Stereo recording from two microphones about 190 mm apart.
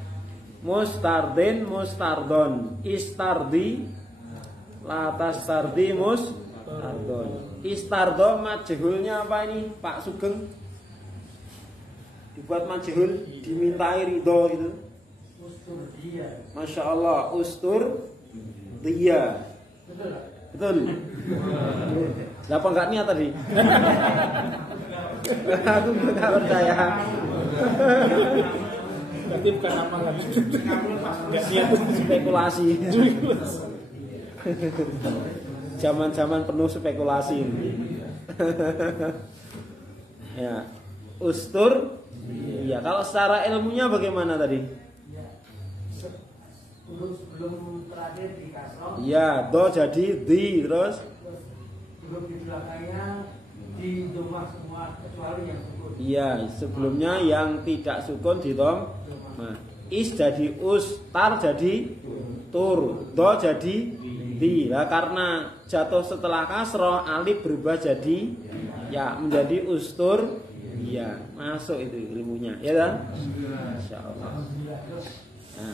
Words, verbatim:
Mustardin, mustardon. Istardi, latastardi, mustardon. Istardo majhulnya apa ini Pak Sugeng? Dibuat majhul, dimintai ridho itu. Usturdia. Masya Allah, ustur dia. Betul. Betul. Kenapa enggak niat tadi? Aku enggak percaya. Berarti bukan apa lagi? Enggak niat spekulasi. Zaman-zaman penuh spekulasi. Ya, ustur. Iya, kalau secara ilmunya bagaimana tadi? Belum terakhir di kasroh. Iya, do jadi di terus. Belum di belakangnya di domah semua kecuali yang sukun. Iya, sebelumnya yang tidak sukun di dom. Nah, is jadi us, tar jadi tur, do jadi di. Nah, karena jatuh setelah kasroh, alif berubah jadi ya menjadi ustur. Iya, masuk itu ilmunya, ya kan? Insyaallah.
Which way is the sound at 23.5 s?
25° right (ahead or behind).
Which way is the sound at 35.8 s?
Centre (ahead or behind).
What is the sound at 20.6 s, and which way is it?
A man's voice, centre (ahead or behind).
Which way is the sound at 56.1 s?
Centre (ahead or behind).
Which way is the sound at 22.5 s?
Centre (ahead or behind).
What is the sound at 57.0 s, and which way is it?
A man's voice, centre (ahead or behind).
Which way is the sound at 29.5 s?
30° right (ahead or behind).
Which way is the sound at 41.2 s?
Centre (ahead or behind).